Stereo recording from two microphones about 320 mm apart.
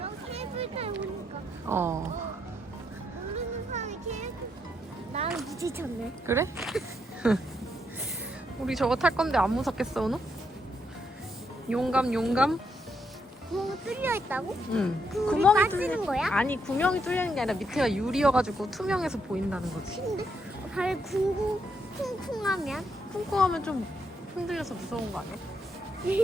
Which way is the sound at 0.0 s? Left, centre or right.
Centre.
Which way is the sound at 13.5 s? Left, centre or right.
Centre.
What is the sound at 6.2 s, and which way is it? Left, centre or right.
Speech, centre.